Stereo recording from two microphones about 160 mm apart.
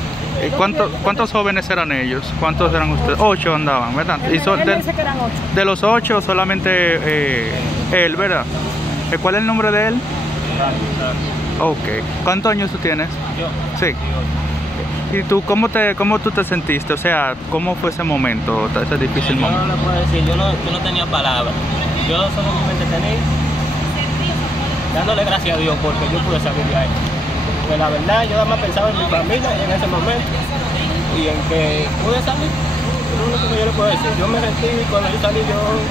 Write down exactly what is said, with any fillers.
¿Cuánto, ¿Cuántos jóvenes eran ellos? ¿Cuántos eran ustedes? Ocho andaban, ¿verdad? Él, y son él de, dice que eran ocho. De los ocho, solamente eh, él, ¿verdad? ¿Cuál es el nombre de él? Ok. ¿Cuántos años tú tienes? Yo. Sí. ¿Y tú cómo te cómo tú te sentiste? O sea, ¿cómo fue ese momento, ese difícil yo momento? Yo no lo puedo decir, yo no, yo no tenía palabras. Yo solamente tenía dándole gracias a Dios porque yo pude salir de ahí. Pues la verdad, yo nada más pensaba en mi familia en ese momento y en que pude salir. Lo único que yo le puedo decir, yo me sentí cuando yo salí, yo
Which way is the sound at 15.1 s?
15° left (ahead or behind).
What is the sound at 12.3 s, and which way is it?
Speech, 20° left (ahead or behind).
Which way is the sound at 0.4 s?
5° left (ahead or behind).